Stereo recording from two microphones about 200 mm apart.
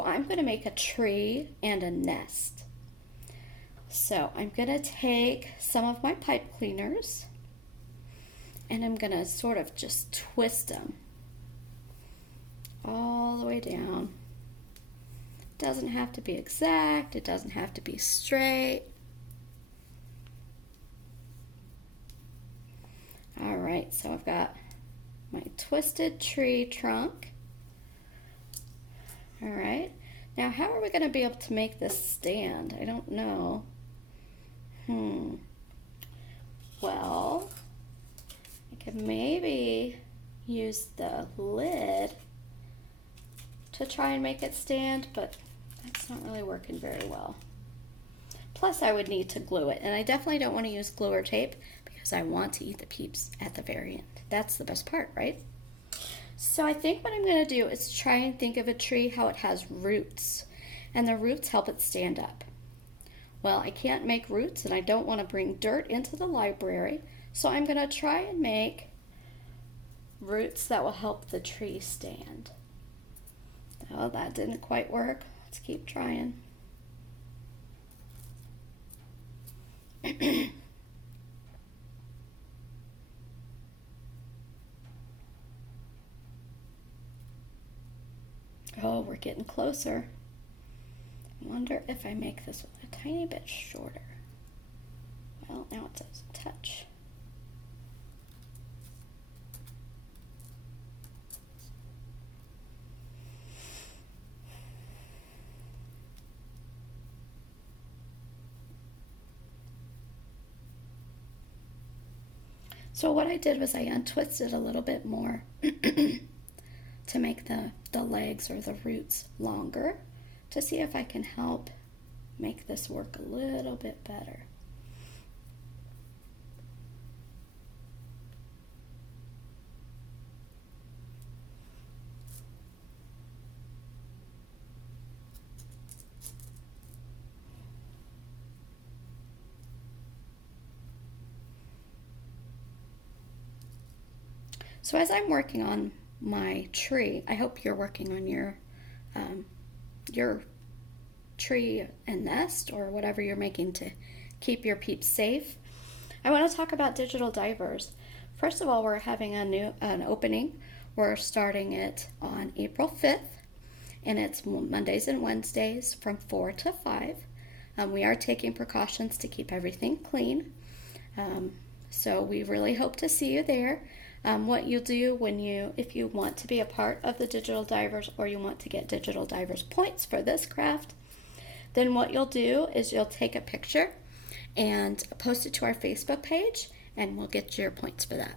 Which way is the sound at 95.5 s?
35° left (ahead or behind).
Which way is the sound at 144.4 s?
40° left (ahead or behind).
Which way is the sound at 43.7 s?
25° left (ahead or behind).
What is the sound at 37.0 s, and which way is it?
Speech, 10° left (ahead or behind).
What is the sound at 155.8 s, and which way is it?
Speech, 35° left (ahead or behind).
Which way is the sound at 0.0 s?
40° left (ahead or behind).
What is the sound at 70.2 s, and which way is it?
Speech, 25° left (ahead or behind).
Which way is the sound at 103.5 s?
40° left (ahead or behind).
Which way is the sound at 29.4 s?
35° left (ahead or behind).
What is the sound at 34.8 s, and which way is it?
Speech, 45° left (ahead or behind).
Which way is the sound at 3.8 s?
35° left (ahead or behind).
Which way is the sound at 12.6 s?
50° left (ahead or behind).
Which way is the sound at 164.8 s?
50° left (ahead or behind).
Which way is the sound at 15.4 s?
50° left (ahead or behind).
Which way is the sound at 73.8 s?
35° left (ahead or behind).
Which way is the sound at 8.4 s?
45° left (ahead or behind).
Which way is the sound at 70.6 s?
25° left (ahead or behind).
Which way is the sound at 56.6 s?
25° left (ahead or behind).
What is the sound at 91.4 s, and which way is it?
A woman's voice, 40° left (ahead or behind).